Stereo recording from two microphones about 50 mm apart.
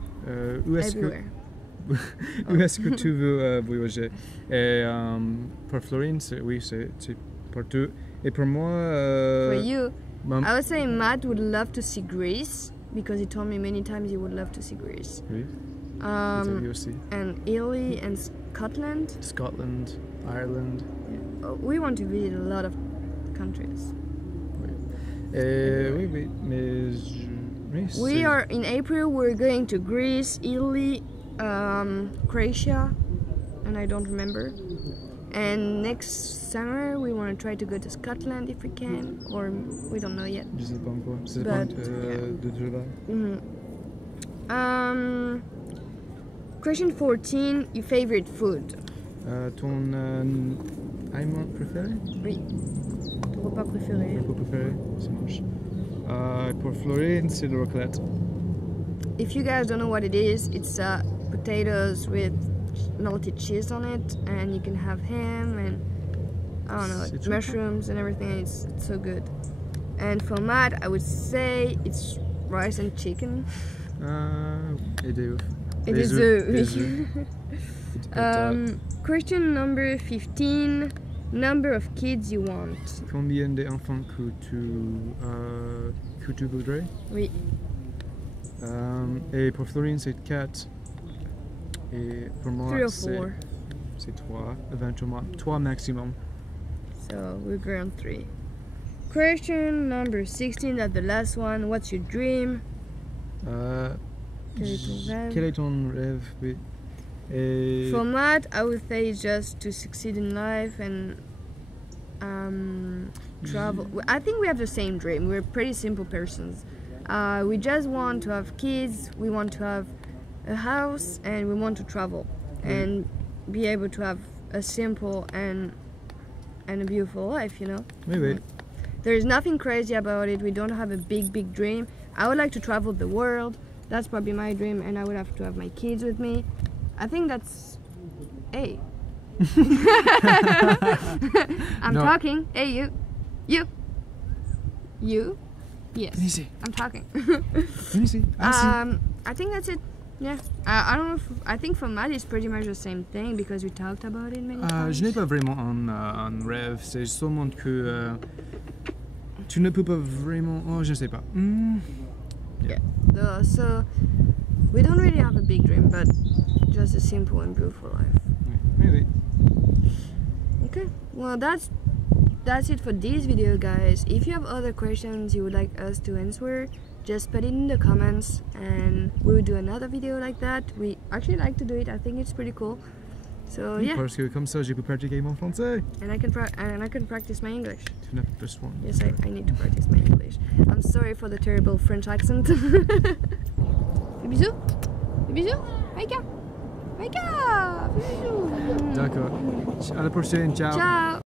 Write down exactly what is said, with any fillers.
Euh, où est-ce que, où est-ce que tu veux euh, voyager? Et euh, pour Florine, oui, c'est partout. Et pour moi... Euh, for you, um, I would say Matt would love to see Greece, because he told me many times he would love to see Greece. Oui. Um, aussi. And Italy and Scotland. Scotland, Ireland. Yeah. Oh, we want to visit a lot of countries. Oui. Et, oui, oui, mais... Je, oui, we are, in April, we're going to Greece, Italy, um, Croatia, and I don't remember. And next summer we want to try to go to Scotland if we can, or we don't know yet. Je sais pas encore. Ça dépend de July. Mm-hmm. Um, question fourteen. Your favorite food? Uh, ton uh, aliment préféré? Oui. Ton repas préféré? Ton repas préféré, ça marche. Uh, pour Florine, c'est le raclette. If you guys don't know what it is, it's uh, potatoes with melted cheese on it, and you can have ham and I don't know, like mushrooms and everything. It's, it's so good. And for Matt, I would say it's rice and chicken. Uh, et des œufs. Et des œufs, oui. um, question number fifteen. Number of kids you want. Combien d'enfants que tu, euh, que tu voudrais? Oui. Um, et pour Florine, c'est quatre. Et pour moi, c'est trois, éventuellement, trois maximum. So we agree on three. Question number sixteen, that's the last one. What's your dream? Uh, quel est ton rêve? Quel est ton rêve? Oui. Et for Matt, I would say just to succeed in life and um, travel. I think we have the same dream. We're pretty simple persons. Uh, we just want to have kids. We want to have a house, and we want to travel and be able to have a simple and and a beautiful life, you know. Maybe. There is nothing crazy about it. We don't have a big big dream. I would like to travel the world. That's probably my dream, and I would have to have my kids with me. I think that's hey. I'm no. talking. Hey, you, you, you. Yes. Easy. I'm talking. Easy. I um, I think that's it. Yeah, I, I don't know if, I think for Matt it's pretty much the same thing because we talked about it many uh, times. Je n'ai pas vraiment un, uh, un rêve, c'est seulement que uh, tu ne peux pas vraiment, oh je ne sais pas. Mm. Yeah. yeah. The, so, we don't really have a big dream, but just a simple and beautiful life. Maybe. Okay, well that's, that's it for this video guys. If you have other questions you would like us to answer, just put it in the comments and we'll do another video like that. We actually like to do it. I think it's pretty cool. So yeah. Parce que comme ça, j'ai pu pratiquer mon français. And I can pra and I can practice my English. Tu n'as pas besoin. Yes, I, I need to practice my English. I'm sorry for the terrible French accent. Fais bisous. Fais bisous. Maïka. Maïka. Fais bisous. D'accord. À la prochaine. Ciao. Ciao.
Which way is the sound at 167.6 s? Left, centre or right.
Centre.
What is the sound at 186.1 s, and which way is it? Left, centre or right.
Speech, centre.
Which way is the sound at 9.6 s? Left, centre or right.
Centre.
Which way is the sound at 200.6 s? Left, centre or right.
Centre.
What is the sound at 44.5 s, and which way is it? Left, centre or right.
A woman's voice, centre.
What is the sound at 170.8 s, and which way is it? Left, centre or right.
Speech, centre.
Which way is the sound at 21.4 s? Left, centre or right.
Centre.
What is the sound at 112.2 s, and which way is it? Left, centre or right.
Music, centre.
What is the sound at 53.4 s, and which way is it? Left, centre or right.
Speech, centre.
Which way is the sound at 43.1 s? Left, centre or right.
Centre.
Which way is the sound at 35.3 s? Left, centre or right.
Centre.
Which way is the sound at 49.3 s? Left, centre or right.
Centre.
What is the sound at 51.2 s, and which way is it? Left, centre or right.
Speech, centre.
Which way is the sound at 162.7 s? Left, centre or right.
Centre.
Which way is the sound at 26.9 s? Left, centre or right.
Centre.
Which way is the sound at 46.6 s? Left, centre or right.
Centre.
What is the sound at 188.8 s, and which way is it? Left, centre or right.
Speech, centre.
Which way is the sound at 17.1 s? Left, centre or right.
Centre.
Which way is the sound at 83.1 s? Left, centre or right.
Centre.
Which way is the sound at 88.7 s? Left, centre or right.
Centre.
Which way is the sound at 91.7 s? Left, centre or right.
Centre.